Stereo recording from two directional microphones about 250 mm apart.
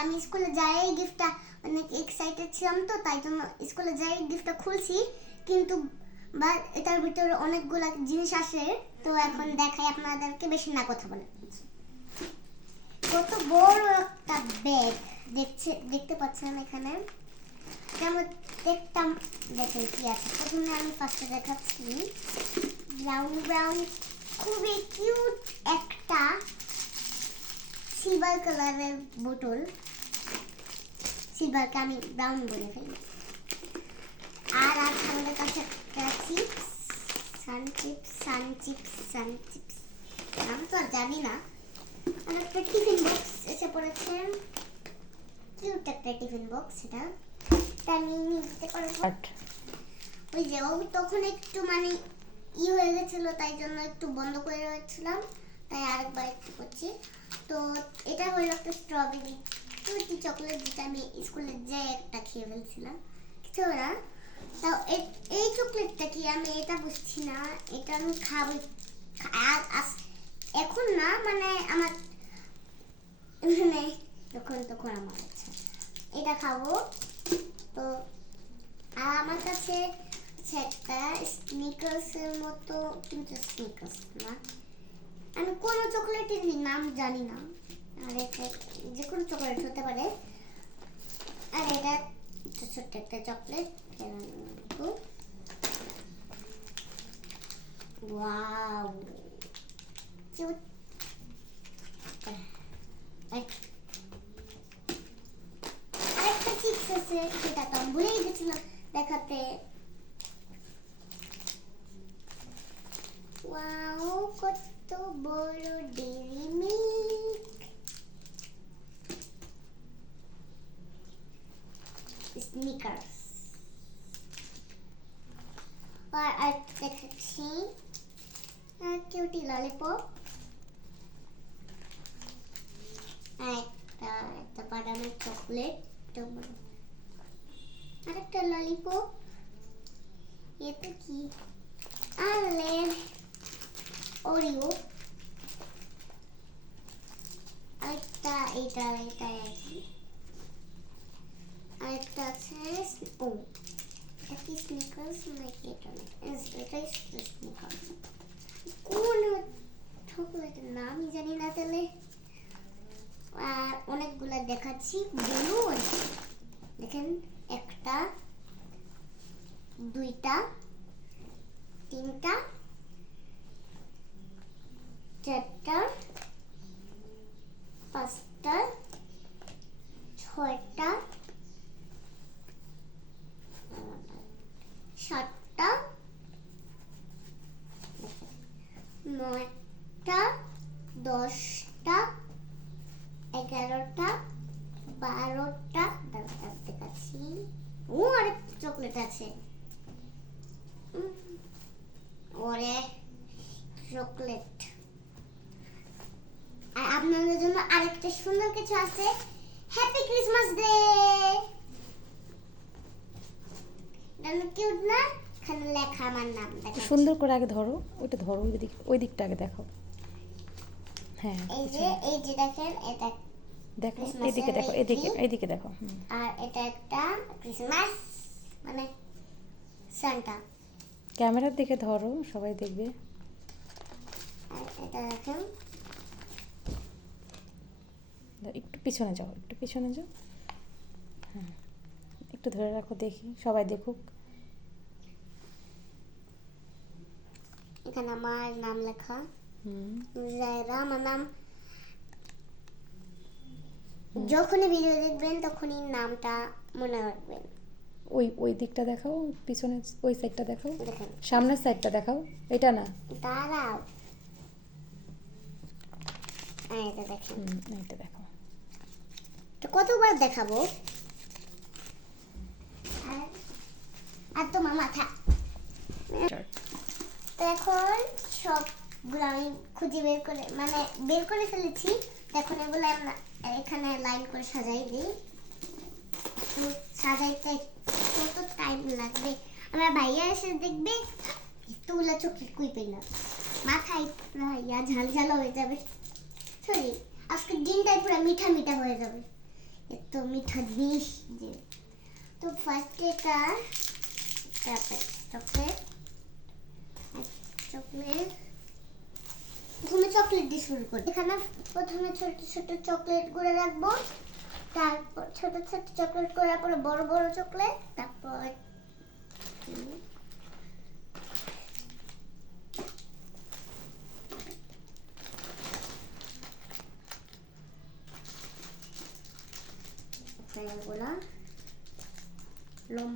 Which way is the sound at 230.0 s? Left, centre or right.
Centre.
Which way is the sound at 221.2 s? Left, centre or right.
Left.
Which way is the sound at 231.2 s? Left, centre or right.
Left.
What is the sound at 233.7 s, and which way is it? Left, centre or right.
Crumpling, centre.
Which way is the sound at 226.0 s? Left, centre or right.
Centre.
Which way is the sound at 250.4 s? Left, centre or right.
Centre.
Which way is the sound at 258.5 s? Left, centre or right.
Centre.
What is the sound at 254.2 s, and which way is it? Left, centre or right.
A child's voice, centre.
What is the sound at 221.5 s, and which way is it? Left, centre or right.
A child's voice, centre.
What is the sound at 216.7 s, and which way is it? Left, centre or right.
A woman's voice, left.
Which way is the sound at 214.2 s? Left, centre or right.
Centre.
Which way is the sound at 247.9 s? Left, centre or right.
Centre.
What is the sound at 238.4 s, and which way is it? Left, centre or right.
A woman's voice, left.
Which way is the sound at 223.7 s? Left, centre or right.
Left.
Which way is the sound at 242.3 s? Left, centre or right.
Centre.